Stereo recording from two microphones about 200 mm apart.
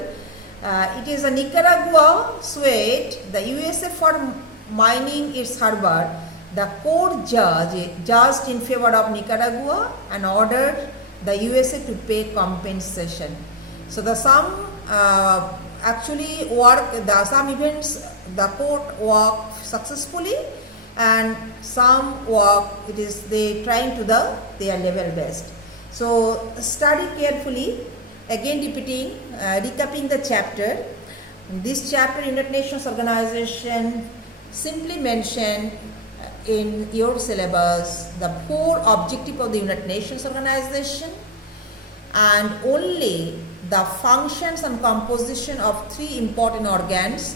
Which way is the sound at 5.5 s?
40° left (ahead or behind).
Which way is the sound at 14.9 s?
20° left (ahead or behind).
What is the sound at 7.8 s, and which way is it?
A woman's voice, 20° left (ahead or behind).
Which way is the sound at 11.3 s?
20° left (ahead or behind).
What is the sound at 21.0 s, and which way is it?
A woman's voice, 20° left (ahead or behind).